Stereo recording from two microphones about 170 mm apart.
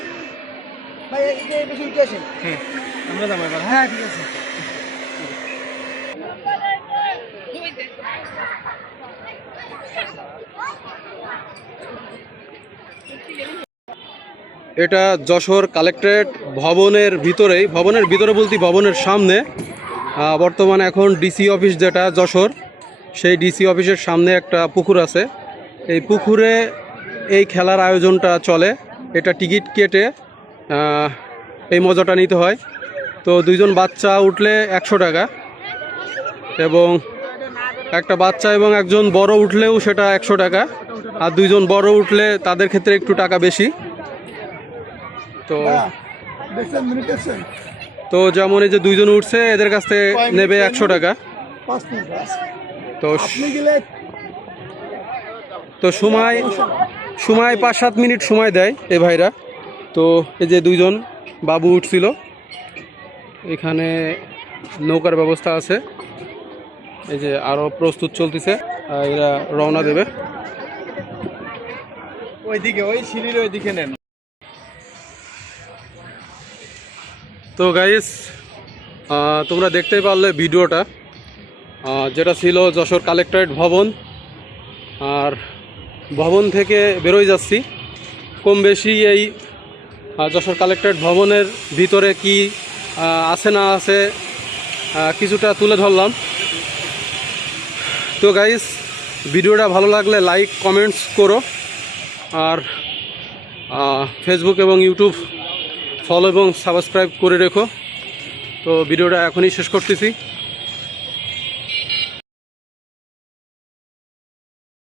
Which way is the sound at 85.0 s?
25° left (ahead or behind).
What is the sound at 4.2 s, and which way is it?
Blender, 90° left.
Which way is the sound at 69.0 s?
35° left (ahead or behind).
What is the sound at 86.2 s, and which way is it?
A man's voice, 10° left (ahead or behind).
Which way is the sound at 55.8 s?
10° left (ahead or behind).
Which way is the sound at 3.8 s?
90° left.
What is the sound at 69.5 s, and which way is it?
A man's voice, 20° left (ahead or behind).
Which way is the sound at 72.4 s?
15° right (ahead or behind).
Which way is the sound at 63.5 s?
15° left (ahead or behind).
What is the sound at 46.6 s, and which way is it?
Speech, 50° right (ahead or behind).